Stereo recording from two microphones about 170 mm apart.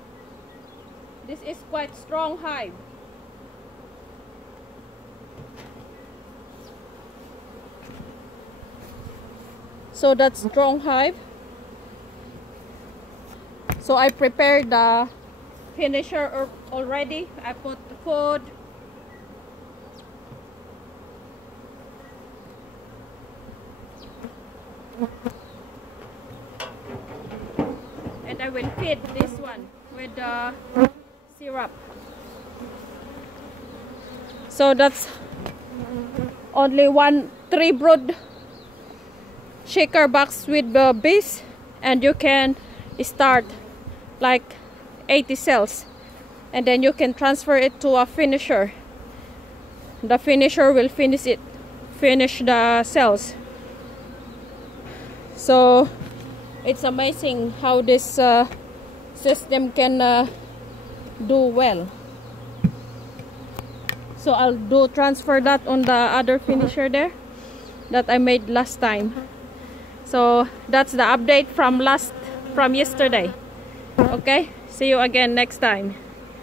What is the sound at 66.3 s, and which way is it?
A woman's voice, 10° right (ahead or behind).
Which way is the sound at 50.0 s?
Centre (ahead or behind).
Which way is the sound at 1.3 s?
5° left (ahead or behind).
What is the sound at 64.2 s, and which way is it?
Speech, 35° left (ahead or behind).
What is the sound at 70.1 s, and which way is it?
A woman's voice, 5° right (ahead or behind).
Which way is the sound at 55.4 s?
20° left (ahead or behind).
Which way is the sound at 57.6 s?
25° left (ahead or behind).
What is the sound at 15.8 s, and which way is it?
A woman's voice, 5° left (ahead or behind).